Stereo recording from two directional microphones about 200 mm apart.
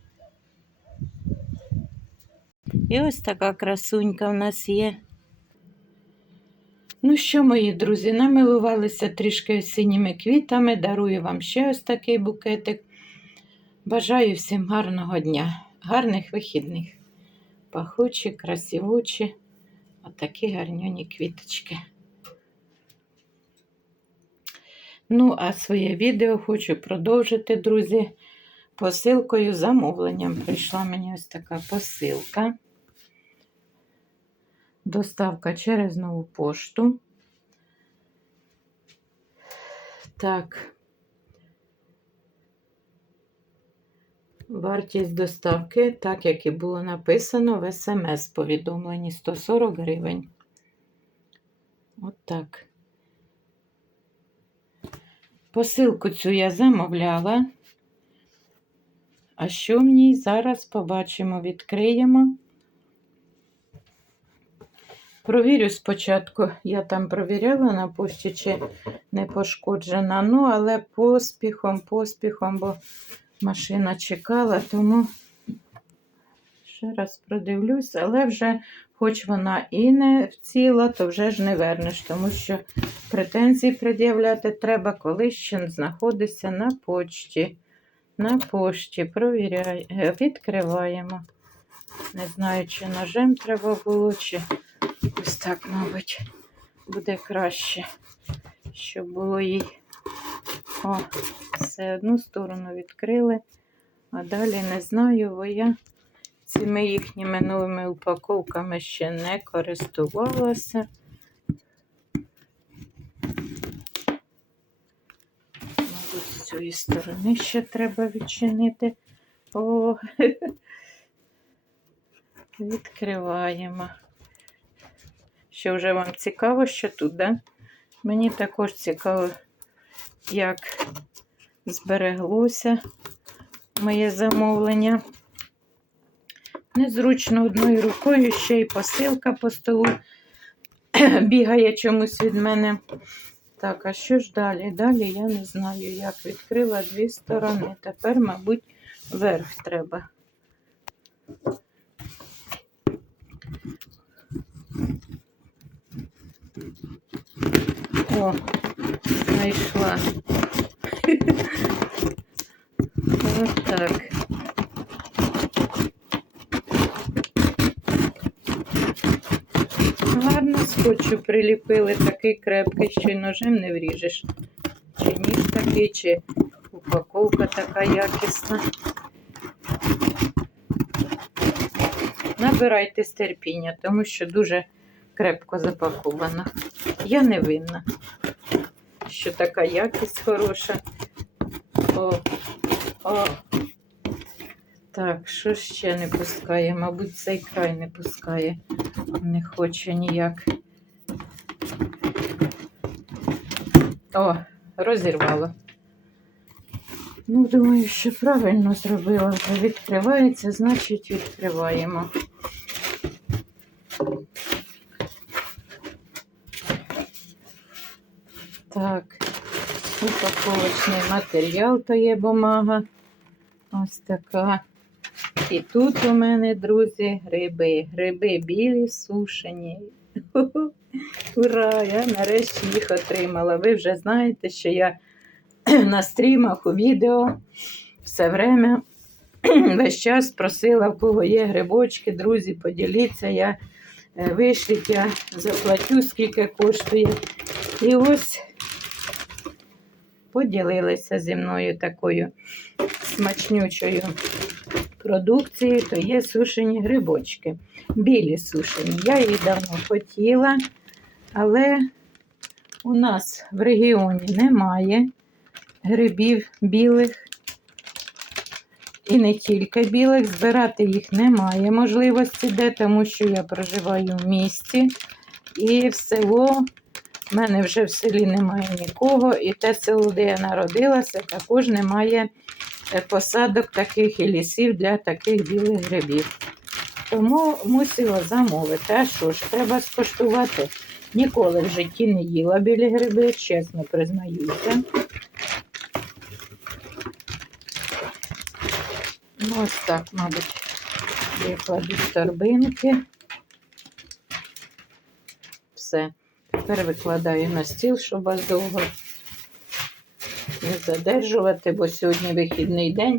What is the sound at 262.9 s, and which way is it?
Speech, 20° right (ahead or behind).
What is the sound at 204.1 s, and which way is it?
Speech, 15° right (ahead or behind).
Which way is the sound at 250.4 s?
15° right (ahead or behind).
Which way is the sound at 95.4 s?
5° right (ahead or behind).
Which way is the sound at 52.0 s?
25° right (ahead or behind).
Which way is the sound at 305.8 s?
10° right (ahead or behind).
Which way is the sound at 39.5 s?
20° right (ahead or behind).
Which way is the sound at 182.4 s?
10° right (ahead or behind).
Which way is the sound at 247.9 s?
25° right (ahead or behind).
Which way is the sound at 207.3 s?
10° right (ahead or behind).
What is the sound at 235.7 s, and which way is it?
Speech, 15° left (ahead or behind).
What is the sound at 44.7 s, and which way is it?
Speech, 25° right (ahead or behind).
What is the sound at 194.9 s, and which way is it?
Speech, 15° right (ahead or behind).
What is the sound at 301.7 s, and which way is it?
Speech, 10° right (ahead or behind).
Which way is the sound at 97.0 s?
Centre (ahead or behind).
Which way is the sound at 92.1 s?
5° right (ahead or behind).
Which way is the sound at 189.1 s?
5° right (ahead or behind).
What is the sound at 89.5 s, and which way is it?
Speech, centre (ahead or behind).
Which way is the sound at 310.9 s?
15° right (ahead or behind).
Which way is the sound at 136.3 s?
Centre (ahead or behind).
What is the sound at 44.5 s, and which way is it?
Speech, 20° right (ahead or behind).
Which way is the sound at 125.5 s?
5° right (ahead or behind).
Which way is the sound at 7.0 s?
Centre (ahead or behind).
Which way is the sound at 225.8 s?
15° right (ahead or behind).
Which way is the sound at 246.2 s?
25° right (ahead or behind).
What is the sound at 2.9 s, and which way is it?
Speech, centre (ahead or behind).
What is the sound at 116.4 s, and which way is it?
Speech, 5° right (ahead or behind).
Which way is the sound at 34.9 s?
10° right (ahead or behind).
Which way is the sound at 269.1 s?
10° right (ahead or behind).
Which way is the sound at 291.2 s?
5° right (ahead or behind).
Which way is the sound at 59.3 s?
Centre (ahead or behind).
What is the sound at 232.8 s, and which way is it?
Speech, 15° right (ahead or behind).